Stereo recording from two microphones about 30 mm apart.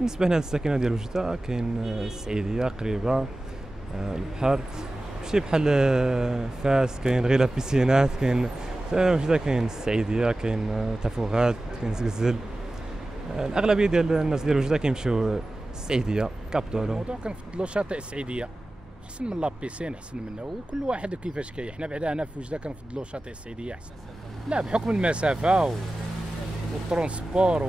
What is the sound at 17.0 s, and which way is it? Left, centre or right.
Speech, right.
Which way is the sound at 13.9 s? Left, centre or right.
Right.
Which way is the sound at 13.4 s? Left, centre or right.
Right.